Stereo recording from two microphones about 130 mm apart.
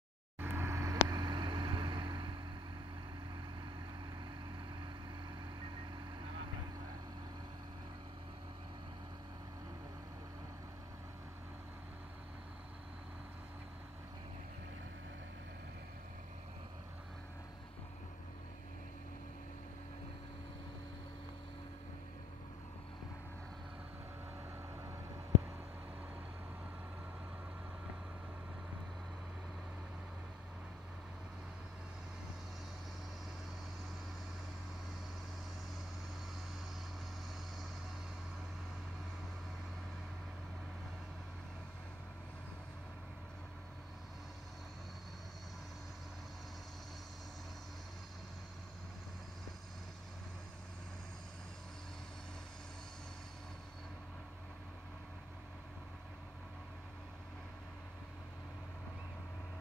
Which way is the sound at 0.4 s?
20° right (ahead or behind).